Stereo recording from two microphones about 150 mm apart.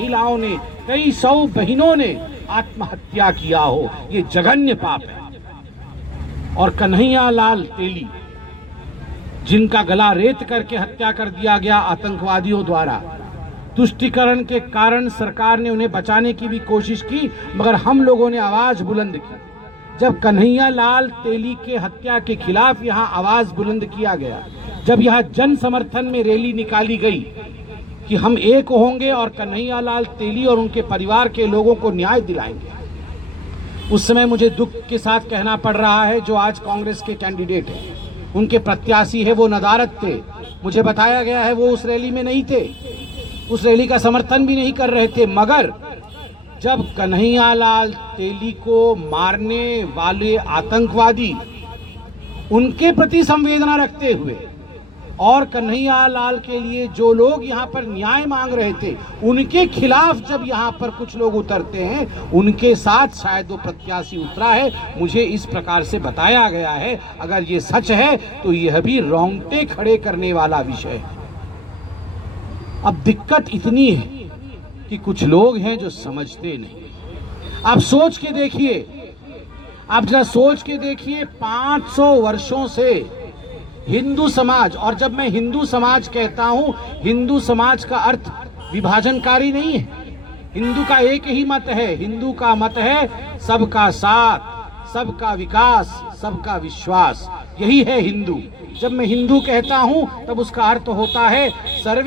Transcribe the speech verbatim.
महिलाओं ने, कई सौ बहनों ने आत्महत्या किया हो, ये जघन्य पाप है। और कन्हैया लाल तेली, जिनका गला रेत करके हत्या कर दिया गया आतंकवादियों द्वारा, तुष्टीकरण के कारण सरकार ने उन्हें बचाने की भी कोशिश की, मगर हम लोगों ने आवाज बुलंद की। जब कन्हैया लाल तेली के हत्या के खिलाफ यहाँ आवाज बुलंद किया गया, जब यहाँ जन समर्थन में रैली निकाली गई कि हम एक होंगे और कन्हैया लाल तेली और उनके परिवार के लोगों को न्याय दिलाएंगे, उस समय मुझे दुख के साथ कहना पड़ रहा है जो आज कांग्रेस के कैंडिडेट हैं, उनके प्रत्याशी है, वो नदारत थे। मुझे बताया गया है वो उस रैली में नहीं थे, उस रैली का समर्थन भी नहीं कर रहे थे। मगर जब कन्हैया लाल तेली को मारने वाले आतंकवादी उनके प्रति संवेदना रखते हुए और कन्हैया लाल के लिए जो लोग यहाँ पर न्याय मांग रहे थे उनके खिलाफ जब यहाँ पर कुछ लोग उतरते हैं, उनके साथ शायद वो प्रत्याशी उतरा है, मुझे इस प्रकार से बताया गया है। अगर ये सच है तो यह भी रोंगटे खड़े करने वाला विषय है। अब दिक्कत इतनी है कि कुछ लोग हैं जो समझते नहीं। आप सोच के देखिए, आप जरा सोच के देखिए, पाँच सौ वर्षों से हिंदू समाज, और जब मैं हिंदू समाज कहता हूं, हिंदू समाज का अर्थ विभाजनकारी नहीं है। हिंदू का एक ही मत है, हिंदू का मत है सबका साथ, सबका विकास, सबका विश्वास, यही है हिंदू। जब मैं हिंदू कहता हूं तब उसका अर्थ होता है सर्वे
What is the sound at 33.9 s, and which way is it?
Speech, 30° right (ahead or behind).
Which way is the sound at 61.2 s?
30° right (ahead or behind).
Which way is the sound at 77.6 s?
30° right (ahead or behind).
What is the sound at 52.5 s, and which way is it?
Speech, 30° right (ahead or behind).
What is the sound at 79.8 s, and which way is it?
Speech, 30° right (ahead or behind).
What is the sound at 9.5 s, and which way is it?
A man's voice, 40° right (ahead or behind).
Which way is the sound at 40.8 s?
35° right (ahead or behind).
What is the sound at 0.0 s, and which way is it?
A man's voice, 30° right (ahead or behind).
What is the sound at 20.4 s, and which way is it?
A man's voice, 45° right (ahead or behind).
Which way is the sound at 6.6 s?
35° right (ahead or behind).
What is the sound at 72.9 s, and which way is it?
Speech, 30° right (ahead or behind).